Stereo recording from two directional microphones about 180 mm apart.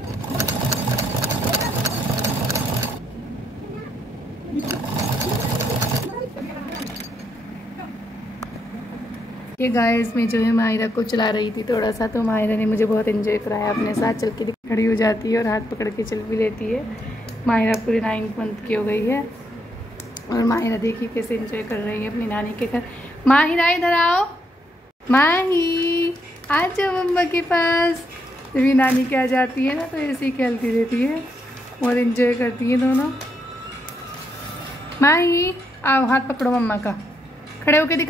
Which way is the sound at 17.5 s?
5° left (ahead or behind).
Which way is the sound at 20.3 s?
20° left (ahead or behind).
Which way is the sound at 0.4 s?
20° right (ahead or behind).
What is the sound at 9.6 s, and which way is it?
A woman's voice, 15° left (ahead or behind).